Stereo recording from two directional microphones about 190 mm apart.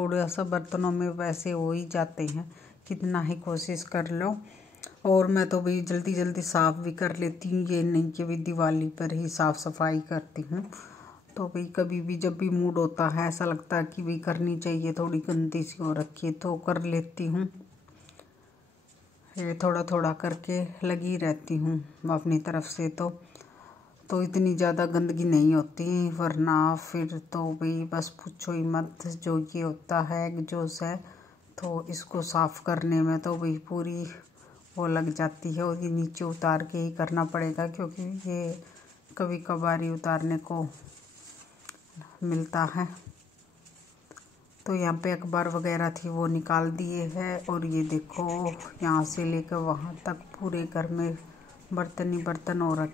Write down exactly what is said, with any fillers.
थोड़ा सा बर्तनों में वैसे हो ही जाते हैं, कितना ही कोशिश कर लो। और मैं तो भाई जल्दी जल्दी साफ़ भी कर लेती हूँ, ये नहीं कि भाई दिवाली पर ही साफ़ सफाई करती हूँ। तो भाई कभी भी जब भी मूड होता है ऐसा लगता है कि भाई करनी चाहिए, थोड़ी गंदी सी हो रखी है तो कर लेती हूँ। ये थोड़ा थोड़ा करके लगी रहती हूँ अपनी तरफ से, तो तो इतनी ज़्यादा गंदगी नहीं होती, वरना फिर तो भाई बस पूछो ही मत। जो ये होता है एग्जॉस्ट है तो इसको साफ़ करने में तो भाई पूरी वो लग जाती है, और ये नीचे उतार के ही करना पड़ेगा क्योंकि ये कभी कभार ही उतारने को मिलता है। तो यहाँ पे अखबार वगैरह थी वो निकाल दिए हैं, और ये देखो यहाँ से लेकर वहाँ तक पूरे घर में बर्तन ही बर्तन हो रखे।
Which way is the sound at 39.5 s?
15° left (ahead or behind).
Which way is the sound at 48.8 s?
15° left (ahead or behind).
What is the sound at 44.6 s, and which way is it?
Speech, 15° left (ahead or behind).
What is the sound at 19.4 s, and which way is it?
Speech, 15° left (ahead or behind).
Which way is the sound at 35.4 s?
15° left (ahead or behind).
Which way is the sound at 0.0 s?
10° left (ahead or behind).